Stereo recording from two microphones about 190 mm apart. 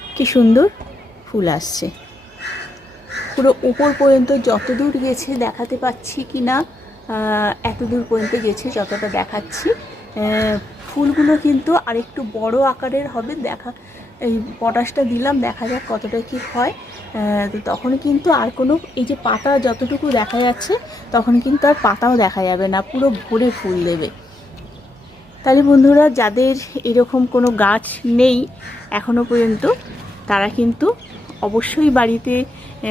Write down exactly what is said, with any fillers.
কি সুন্দর ফুল আসছে, পুরো উপর পর্যন্ত যত দূর গেছে দেখাতে পাচ্ছি কি না, এত দূর পর্যন্ত গেছে যতটা দেখাচ্ছি। ফুলগুলো কিন্তু আরেকটু বড় আকারের হবে, দেখা এই পটাশটা দিলাম, দেখা যাক কতটা কি হয়। তো তখন কিন্তু আর কোনো এই যে পাতা যতটুকু দেখা যাচ্ছে তখন কিন্তু আর পাতাও দেখা যাবে না, পুরো ভরে ফুল দেবে। তাহলে বন্ধুরা যাদের এরকম কোনো গাছ নেই এখনও পর্যন্ত তারা কিন্তু অবশ্যই বাড়িতে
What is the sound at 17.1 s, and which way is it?
Speech, 15° left (ahead or behind).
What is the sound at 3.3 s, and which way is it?
A woman's voice, 20° left (ahead or behind).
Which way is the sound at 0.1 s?
15° left (ahead or behind).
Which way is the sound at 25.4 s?
15° left (ahead or behind).